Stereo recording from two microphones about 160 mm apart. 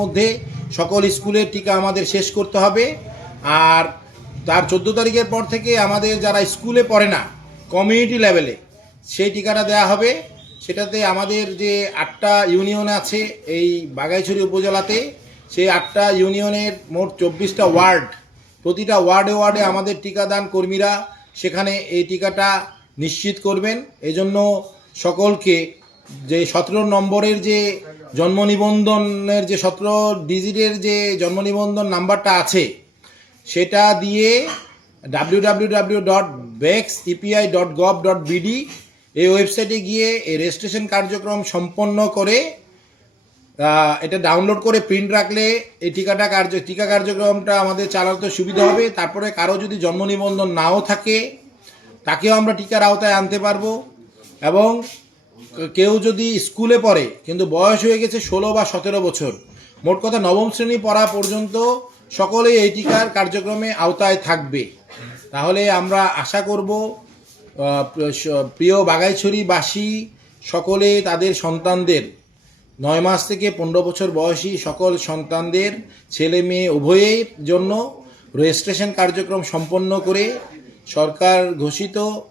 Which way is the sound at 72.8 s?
10° left (ahead or behind).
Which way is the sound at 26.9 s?
10° left (ahead or behind).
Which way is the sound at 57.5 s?
15° left (ahead or behind).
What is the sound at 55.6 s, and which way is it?
Speech, 10° left (ahead or behind).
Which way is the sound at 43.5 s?
10° left (ahead or behind).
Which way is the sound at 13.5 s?
10° left (ahead or behind).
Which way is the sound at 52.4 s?
5° left (ahead or behind).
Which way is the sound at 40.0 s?
10° left (ahead or behind).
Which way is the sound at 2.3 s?
15° left (ahead or behind).